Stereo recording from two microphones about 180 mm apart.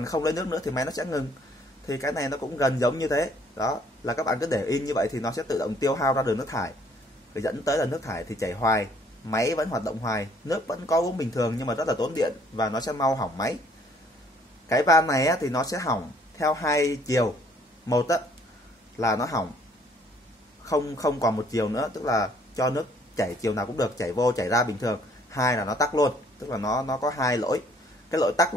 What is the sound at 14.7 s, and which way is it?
Speech, 20° left (ahead or behind).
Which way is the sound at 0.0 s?
20° left (ahead or behind).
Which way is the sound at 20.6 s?
20° left (ahead or behind).